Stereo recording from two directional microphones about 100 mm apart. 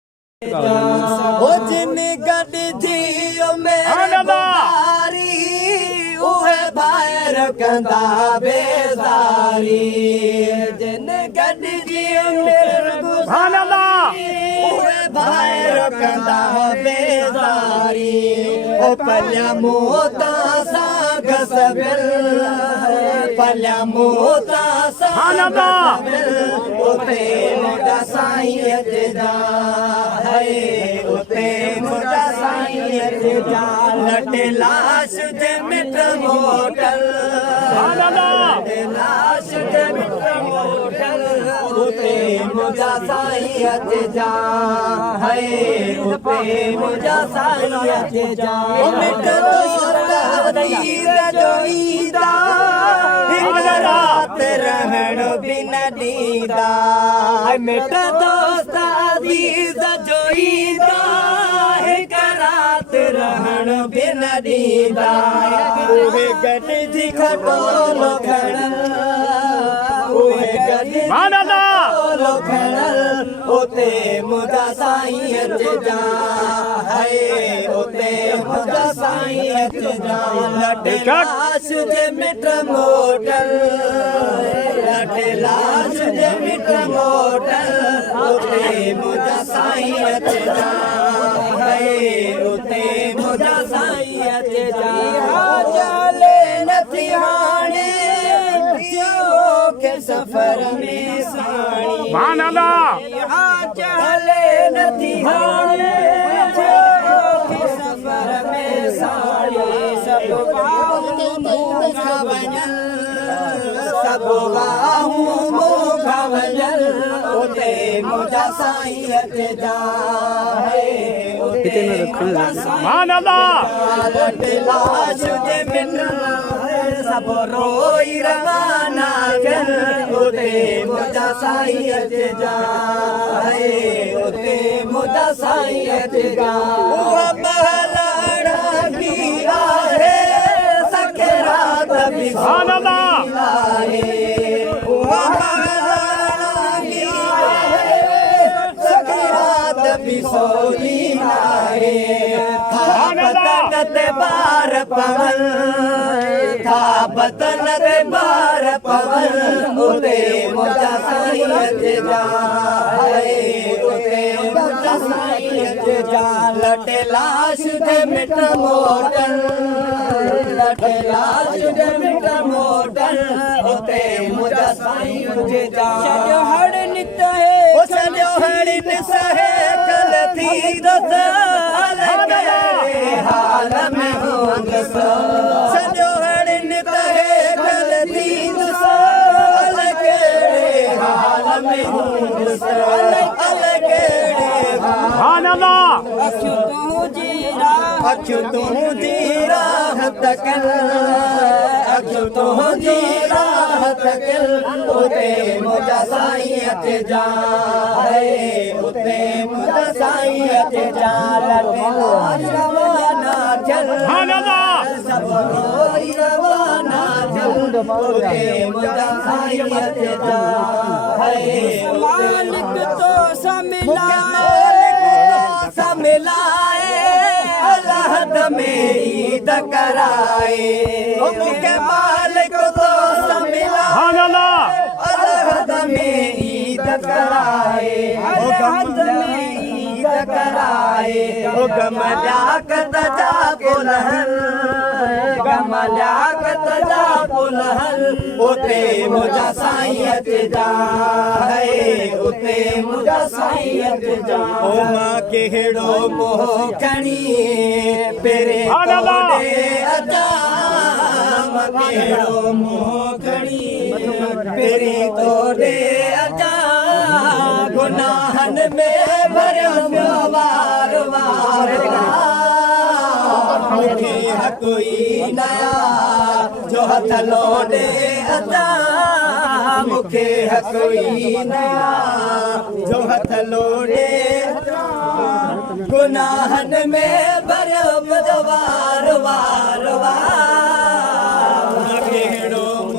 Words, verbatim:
जिन्नी गड्डी थी मेरे बारी उहे बाहर कंदा बेजारी जिन्नी गड्डी थी मेरे बारी उहे बाहर कंदा बेजारी ओ पल्या मोता सागस बिल पल्या मोता सागस बिल उते मोटा साईं अजदा उते मोटा साईं अजदा लटे लाश दे मिट मोटल लटे लाश दे मिट मोटल उते मोटा साईं अजदा है उते मोटा साईं अजदा मिट तोर जोईदा हिक रात रहण बिन दीदा मिट दोस्त अजीज जोईदा हिक रात रहण बिन दीदा उहे गड्डी थी खटोल खणल उहे गड्डी खटोल खणल उते मुंहिंजा साईं अचजा है उते मुंहिंजा साईं अचजा लटे लाश जे मिट मोटल लटे लाश जे मिट मोटल उते मुंहिंजा साईं अचजा है उते मुंहिंजा साईं अचजा चाले नथी हाणे के सफर में साणी चले नथी हाणे के सफर में साणी सब बाहूं मुखा वञल सब बाहूं मुखा वञल उते मुंहिंजा साईं अचजा उते मुंहिंजा साईं लटे लाश जे मिट सब रोई रवाना कर उते मुंहिंजा साईं अचजा उते मुंहिंजा साईं अचजा उहा महलाड़ा की आहे सखे रात बि आहे उहा महलाड़ा की आहे सखे रात बि सोनी आहे बदन ते बार पवल था बदन ते बार पवल उते मुंहिंजा साईं अचजा उते मुंहिंजा साईं अचजा लटे लाश ते मिट मोटल लटे लाश ते मिट मोटल उते मुंहिंजा साईं अचजा छॾियो हड़ नित है ओ छॾियो हड़ निस है कल थी दस हाल में होंदस सॼो हड़ नित है कल थी दस कहिड़े हाल में होंदस अल कहिड़े हाल अखियूं तुंहिंजी राह अखियूं तुंहिंजी राह तकल अखियूं तुंहिंजी राह तकल उते मुंहिंजा साईं अचजा उते मुंहिंजा साईं अचजा लटे लाश रवाना चल सब रोई रवाना चल उते मुंहिंजा साईं अचजा मालिक तो समिलाए समिलाए अलहद में ईद कराए मूंखे मालिक तो समिलाए अलहद में ईद कराए अलहद में ईद कराए ओ गमलाकत जा पुलहल गमलाकत जा पुलहल उते मुंहिंजा साईं अचजा उते मुंहिंजा साईं अचजा ओ मां कहिड़ो मोह खणी पेरे तोड़े अचा मां कहिड़ो मोह खणी पेरे तोड़े अचा गुनाहनि में भरियो वार वार मूंखे कोई नया जो हथ लोॾे अचा मूंखे कोई नया जो हथ लोॾे गुनाहनि में भरियो वार वार वार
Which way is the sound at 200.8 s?
40° left (ahead or behind).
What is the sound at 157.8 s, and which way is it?
Chant, 15° left (ahead or behind).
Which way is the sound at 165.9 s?
35° left (ahead or behind).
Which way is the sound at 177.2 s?
50° left (ahead or behind).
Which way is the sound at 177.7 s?
30° left (ahead or behind).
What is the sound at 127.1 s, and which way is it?
Chant, 20° left (ahead or behind).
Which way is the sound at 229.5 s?
25° left (ahead or behind).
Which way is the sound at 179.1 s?
25° left (ahead or behind).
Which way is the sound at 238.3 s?
10° left (ahead or behind).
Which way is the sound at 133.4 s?
30° left (ahead or behind).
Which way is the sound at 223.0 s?
35° left (ahead or behind).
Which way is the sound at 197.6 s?
35° left (ahead or behind).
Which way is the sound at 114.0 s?
30° left (ahead or behind).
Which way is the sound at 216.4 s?
65° left (ahead or behind).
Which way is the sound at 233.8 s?
20° left (ahead or behind).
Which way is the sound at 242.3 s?
15° right (ahead or behind).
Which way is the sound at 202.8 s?
40° left (ahead or behind).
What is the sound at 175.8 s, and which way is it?
A capella, 75° left (ahead or behind).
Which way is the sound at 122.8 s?
20° left (ahead or behind).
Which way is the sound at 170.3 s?
35° left (ahead or behind).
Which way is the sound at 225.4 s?
30° left (ahead or behind).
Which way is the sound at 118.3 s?
40° left (ahead or behind).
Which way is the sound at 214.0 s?
10° left (ahead or behind).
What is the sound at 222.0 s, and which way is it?
Music, 60° left (ahead or behind).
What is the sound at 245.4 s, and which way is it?
Chant, 5° right (ahead or behind).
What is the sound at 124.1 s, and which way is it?
Chant, 35° left (ahead or behind).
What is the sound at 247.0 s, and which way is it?
Chant, 15° left (ahead or behind).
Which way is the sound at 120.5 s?
60° left (ahead or behind).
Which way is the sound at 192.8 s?
35° left (ahead or behind).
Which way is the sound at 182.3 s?
30° left (ahead or behind).